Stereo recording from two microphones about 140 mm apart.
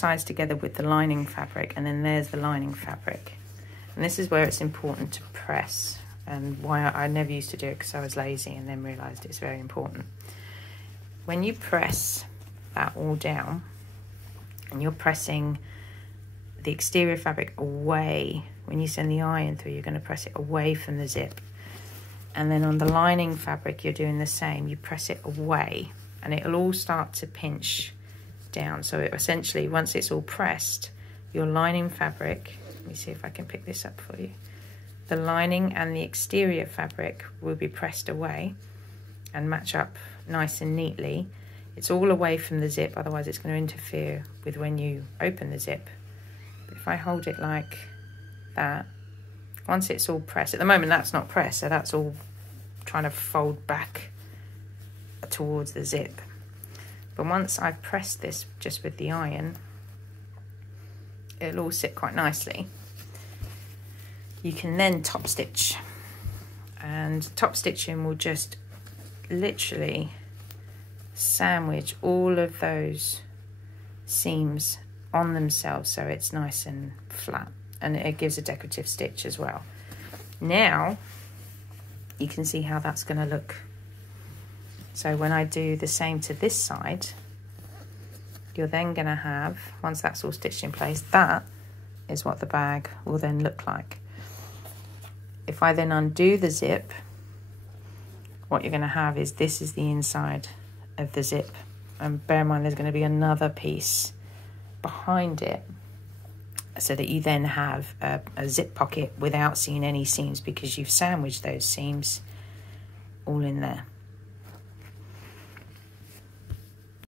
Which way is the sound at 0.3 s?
15° right (ahead or behind).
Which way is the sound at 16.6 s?
Centre (ahead or behind).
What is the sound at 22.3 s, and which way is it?
Speech, 10° right (ahead or behind).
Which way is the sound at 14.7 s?
5° right (ahead or behind).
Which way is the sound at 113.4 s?
Centre (ahead or behind).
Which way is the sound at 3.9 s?
10° right (ahead or behind).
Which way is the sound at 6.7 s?
10° right (ahead or behind).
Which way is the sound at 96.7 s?
15° right (ahead or behind).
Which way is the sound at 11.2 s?
5° right (ahead or behind).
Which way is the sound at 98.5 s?
5° right (ahead or behind).